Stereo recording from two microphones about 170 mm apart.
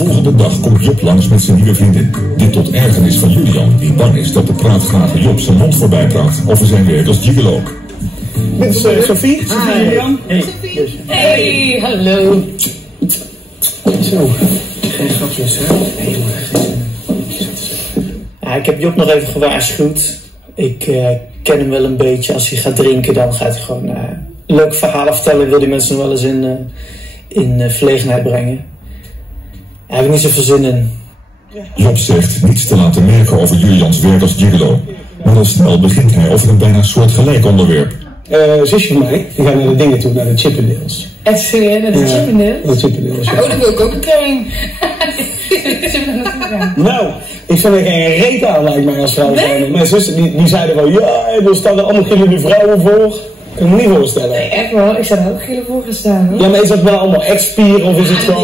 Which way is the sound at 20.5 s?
Centre (ahead or behind).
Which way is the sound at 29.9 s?
5° left (ahead or behind).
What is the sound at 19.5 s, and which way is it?
A man's voice, centre (ahead or behind).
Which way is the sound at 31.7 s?
Centre (ahead or behind).